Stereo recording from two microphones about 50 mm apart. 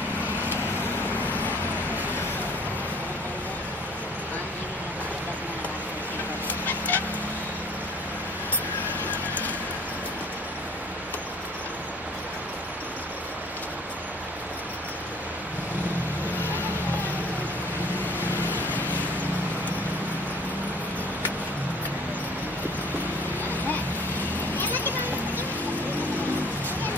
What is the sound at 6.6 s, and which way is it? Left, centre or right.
Vehicle, left.